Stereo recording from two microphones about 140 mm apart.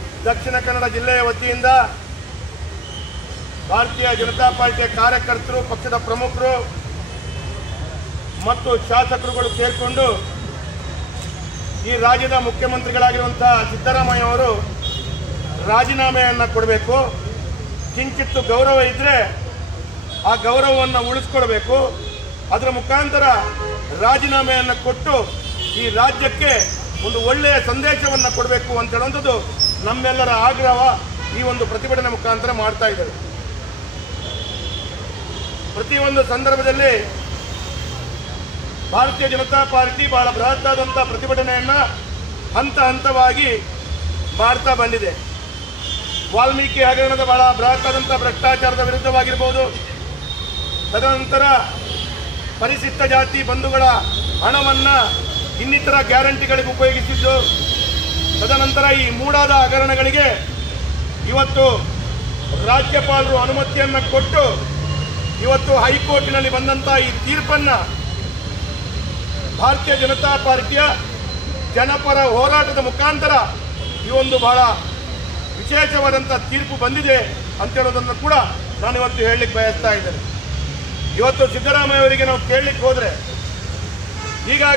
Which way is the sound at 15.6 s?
30° left (ahead or behind).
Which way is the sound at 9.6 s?
35° left (ahead or behind).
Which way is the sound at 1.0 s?
30° left (ahead or behind).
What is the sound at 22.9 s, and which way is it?
Speech, 45° left (ahead or behind).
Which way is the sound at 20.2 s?
45° left (ahead or behind).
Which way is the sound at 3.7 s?
30° left (ahead or behind).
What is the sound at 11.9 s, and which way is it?
A man's voice, 40° left (ahead or behind).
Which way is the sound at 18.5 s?
45° left (ahead or behind).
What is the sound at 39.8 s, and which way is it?
Speech, 45° left (ahead or behind).